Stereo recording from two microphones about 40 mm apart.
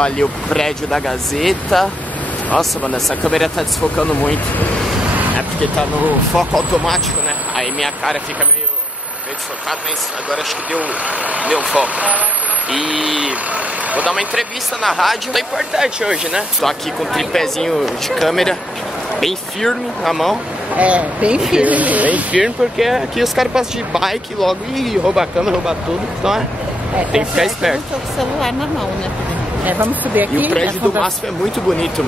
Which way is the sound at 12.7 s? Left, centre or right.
Right.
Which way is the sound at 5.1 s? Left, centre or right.
Right.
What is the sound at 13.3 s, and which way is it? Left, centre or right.
Speech, right.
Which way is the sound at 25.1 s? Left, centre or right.
Centre.